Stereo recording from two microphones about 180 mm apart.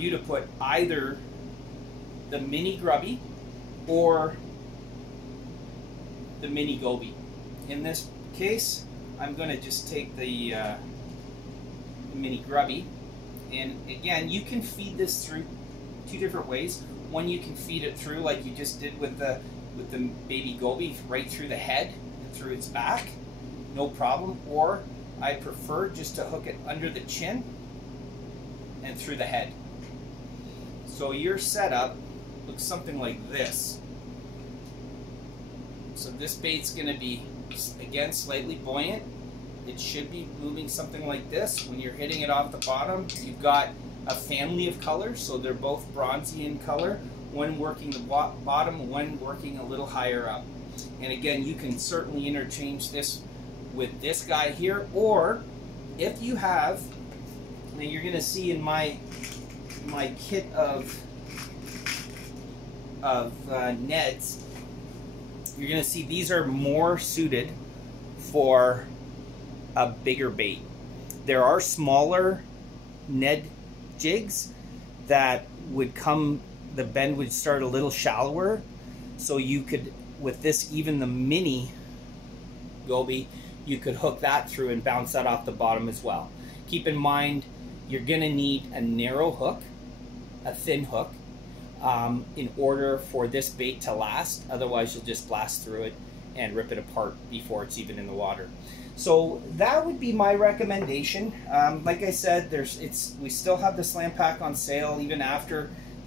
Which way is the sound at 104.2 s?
20° right (ahead or behind).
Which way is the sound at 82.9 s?
25° right (ahead or behind).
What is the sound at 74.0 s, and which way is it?
Speech, 15° right (ahead or behind).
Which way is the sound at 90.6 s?
25° right (ahead or behind).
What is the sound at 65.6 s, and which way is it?
Speech, 20° right (ahead or behind).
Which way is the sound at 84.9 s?
20° right (ahead or behind).